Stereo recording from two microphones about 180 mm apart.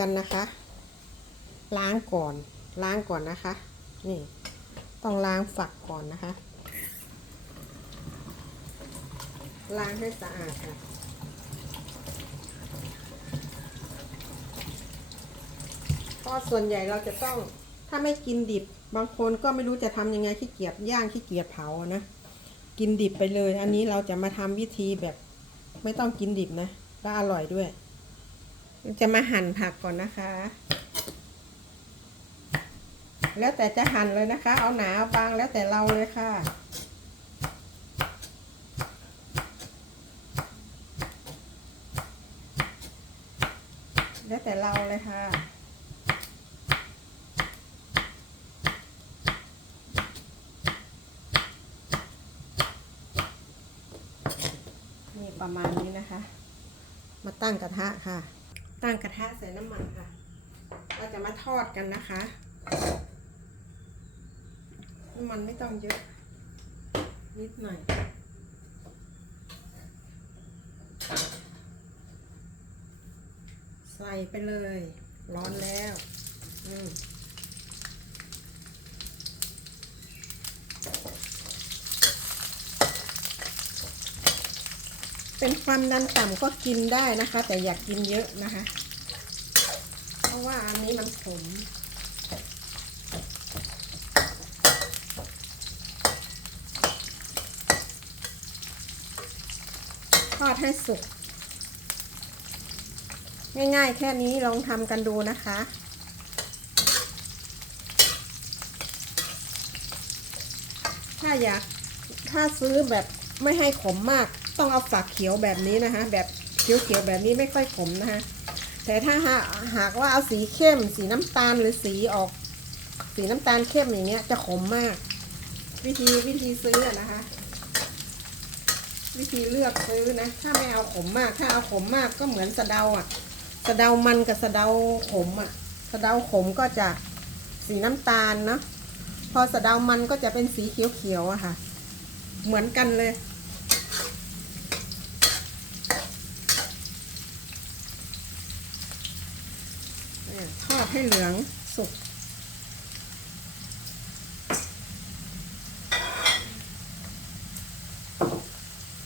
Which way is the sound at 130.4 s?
70° right (ahead or behind).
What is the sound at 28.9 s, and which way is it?
Speech, 40° right (ahead or behind).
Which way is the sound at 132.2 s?
85° right.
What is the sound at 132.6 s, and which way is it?
Stir, 70° right (ahead or behind).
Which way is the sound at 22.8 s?
30° left (ahead or behind).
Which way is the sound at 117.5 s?
70° right (ahead or behind).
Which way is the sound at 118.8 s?
40° right (ahead or behind).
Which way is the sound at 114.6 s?
40° right (ahead or behind).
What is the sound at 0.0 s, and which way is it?
A woman's voice, 25° left (ahead or behind).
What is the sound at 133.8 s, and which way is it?
Speech, 50° right (ahead or behind).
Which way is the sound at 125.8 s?
75° right (ahead or behind).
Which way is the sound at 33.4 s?
60° right (ahead or behind).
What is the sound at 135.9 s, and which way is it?
Speech, 25° right (ahead or behind).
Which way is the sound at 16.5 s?
5° left (ahead or behind).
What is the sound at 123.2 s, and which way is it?
Speech, 25° right (ahead or behind).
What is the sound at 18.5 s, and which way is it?
A woman's voice, 35° left (ahead or behind).